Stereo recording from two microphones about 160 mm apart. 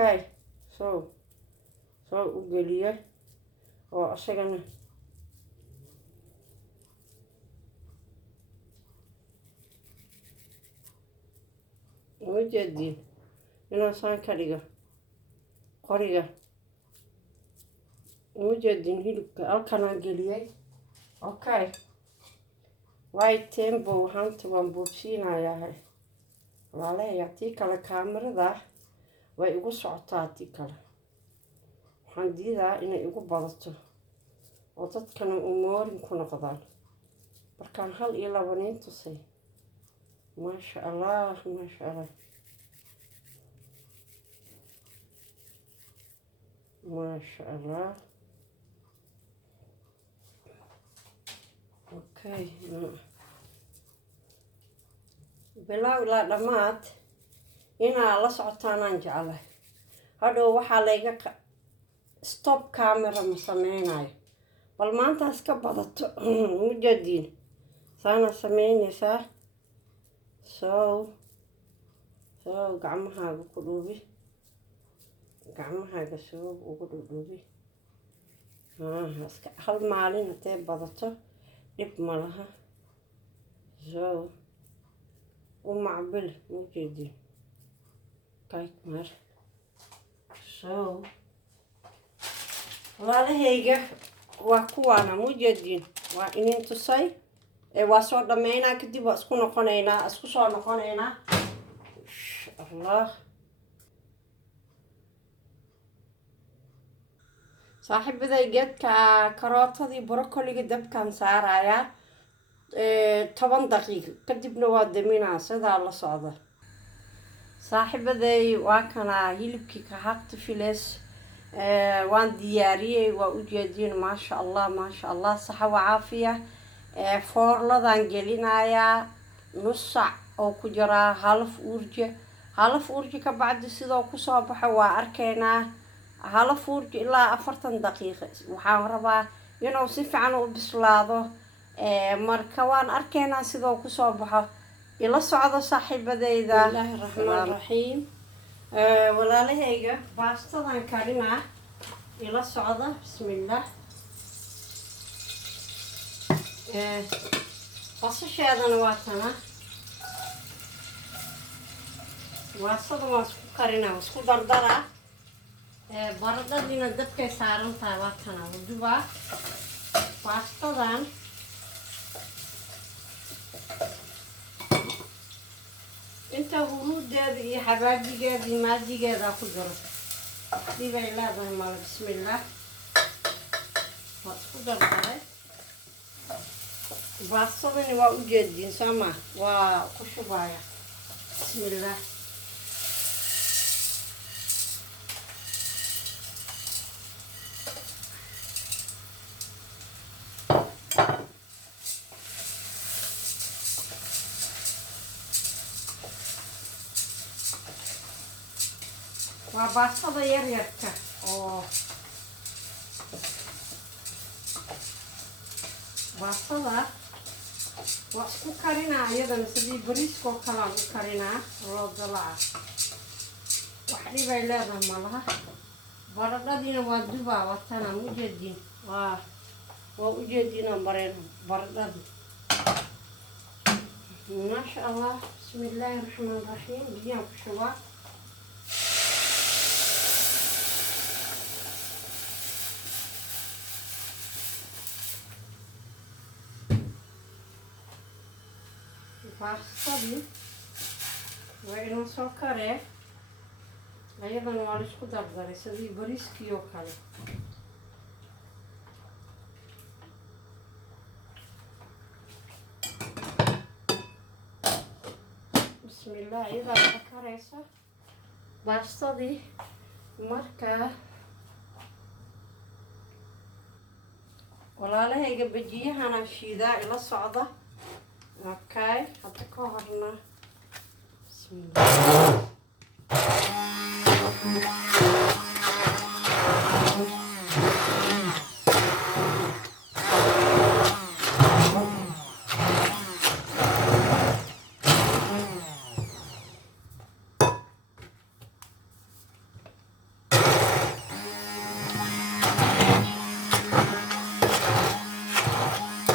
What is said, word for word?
Kijk, zo. Zo opgelier. Oh, asagana. Ujeedin inaan saan ka dhigo qoriga. Ujeedin hilibka halkanaan geliyay. Okay. White tempo waxaanta waan buubsiinayaa. Walaalahay tii kale kaamirada way ugu socotaa tii kale. Waxaan diidaa inay ugu badato oo dadkana u moorin ku noqdaan. Markaan hal iyo laba nin tusay. Masha Allah, masha Allah. Masha Allah. Okay. Bilaw la dhamaad inaa la socotaanaan jeclahay. Hadhow waxaa layga stop camera ma sameynayo. Bal maantaas ka badato ujeedin. Saana sameynaysaa. So, so gacmahaaga ku dhuubi. Gacmahaaga soo ugu dhuubi. Haa, iska hal maalin hadee badato dhib ma laha. So, u macbil ujeedin. Kayk mar. So, walaalahayga waa kuwaana ujeedin. Waa inin tusay. ee waa soo dhameynaa kadib waa isku noqonaynaa isku soo noqonaynaa Allah saaxiibaday geedka karootadii broccoli dabkan saaraya ee toban daqiiqo kadibna waa daminaa sida la socda saaxiibaday waa kana hilibkii ka haqta files ee waan diyaariyay waa u jeedin ma sha Allah ma sha Allah saxa wa caafiya foorladan gelinayaa nus sac oo ku jira half urje half urje ka bacdi sidoo ku soo baxo waa arkaynaa half urje ilaa afartan daqiiqo waxaan rabaa inuu si fiican u bislaado ee marka waan arkaynaa sidoo ku soo baxo ila socdo saaxiibadeyda Bismillahir Rahmanir Rahiim ee walaalahayga baastadan karina ila socdo bismillah ee basasheedana waa tana waa soo waa isku karina isku dardara बरदा दिन दबके सारन था वाचना जुबा पास्ता दान انت ورود دي حبايبي جادي ما دي جادا خضر دي بيلا ده بسم الله خضر ده باسو بني وا وجدين سما وا خشو بايا بسم الله وباسطة ير يركا أوه باسطة واسكو كارينا أيضا نسدي بريسكو كلام كارينا رضلا وحدي بيلاده مالها بردا دينا ودوبا واتنا مجدين وا ووجدين برينهم بردا ما شاء الله بسم الله الرحمن الرحيم بيان كشوا Bastante, vai não só caré, aí eu não olho escutar, dar esse ali brisquinho, cara. Bismillah, aí dá para careça, basta de marcar. Olha lá, aí que bedia na chida, ela soda. اوكي حتى كهرنا بسم الله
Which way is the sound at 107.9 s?
30° right (ahead or behind).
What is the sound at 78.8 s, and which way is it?
Speech, 40° right (ahead or behind).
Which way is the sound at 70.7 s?
45° right (ahead or behind).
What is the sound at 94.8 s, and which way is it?
Speech, 50° right (ahead or behind).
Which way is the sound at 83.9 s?
40° right (ahead or behind).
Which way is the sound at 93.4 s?
45° right (ahead or behind).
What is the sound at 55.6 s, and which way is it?
Speech, 40° right (ahead or behind).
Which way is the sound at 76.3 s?
30° right (ahead or behind).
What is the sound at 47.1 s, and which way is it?
Speech, 40° right (ahead or behind).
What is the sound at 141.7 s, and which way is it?
A woman's voice, 10° right (ahead or behind).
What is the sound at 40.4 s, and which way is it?
Speech, 35° right (ahead or behind).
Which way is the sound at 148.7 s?
45° right (ahead or behind).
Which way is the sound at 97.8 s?
50° right (ahead or behind).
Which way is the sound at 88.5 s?
50° right (ahead or behind).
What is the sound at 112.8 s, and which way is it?
A woman's voice, 35° right (ahead or behind).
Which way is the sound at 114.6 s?
30° right (ahead or behind).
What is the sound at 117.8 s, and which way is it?
Speech, 10° right (ahead or behind).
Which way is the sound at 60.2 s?
40° right (ahead or behind).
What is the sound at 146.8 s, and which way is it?
Speech, 30° right (ahead or behind).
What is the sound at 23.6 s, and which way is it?
Speech, 40° right (ahead or behind).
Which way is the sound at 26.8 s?
40° right (ahead or behind).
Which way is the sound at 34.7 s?
40° right (ahead or behind).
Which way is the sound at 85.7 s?
40° right (ahead or behind).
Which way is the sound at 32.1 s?
40° right (ahead or behind).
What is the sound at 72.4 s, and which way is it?
Speech, 45° right (ahead or behind).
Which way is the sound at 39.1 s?
45° right (ahead or behind).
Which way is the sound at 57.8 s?
40° right (ahead or behind).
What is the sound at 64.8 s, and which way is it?
Speech, 40° right (ahead or behind).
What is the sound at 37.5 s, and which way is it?
Speech, 35° right (ahead or behind).